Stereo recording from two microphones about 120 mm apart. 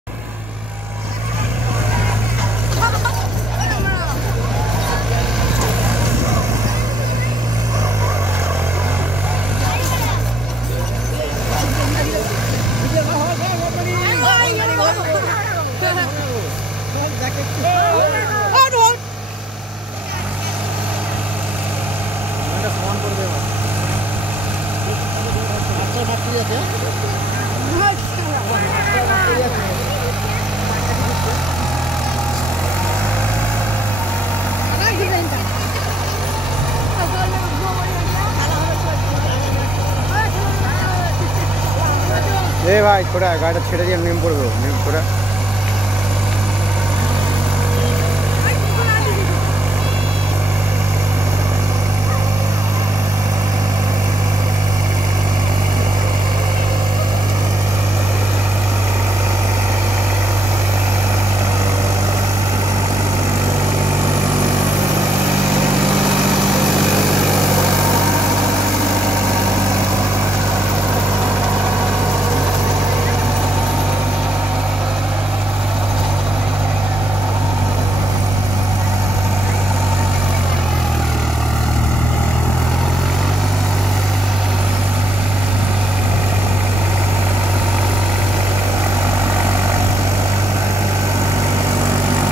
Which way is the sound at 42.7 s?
20° right (ahead or behind).